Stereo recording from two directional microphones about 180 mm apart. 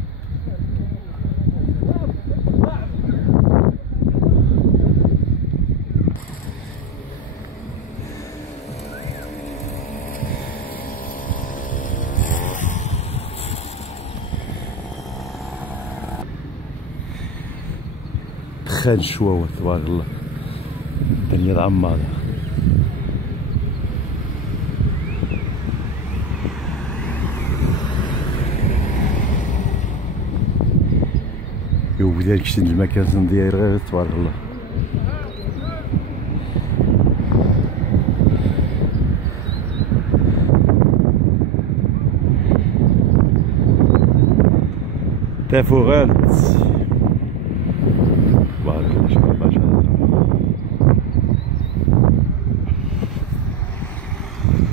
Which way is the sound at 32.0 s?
5° left (ahead or behind).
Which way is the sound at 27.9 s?
25° left (ahead or behind).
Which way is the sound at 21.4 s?
35° left (ahead or behind).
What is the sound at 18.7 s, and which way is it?
Speech, 25° left (ahead or behind).